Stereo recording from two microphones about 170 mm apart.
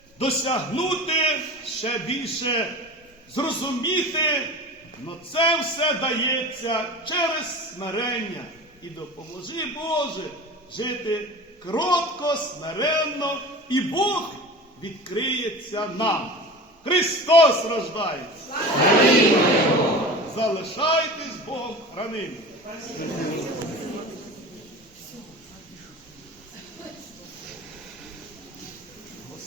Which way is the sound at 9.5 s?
25° left (ahead or behind).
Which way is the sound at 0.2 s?
35° left (ahead or behind).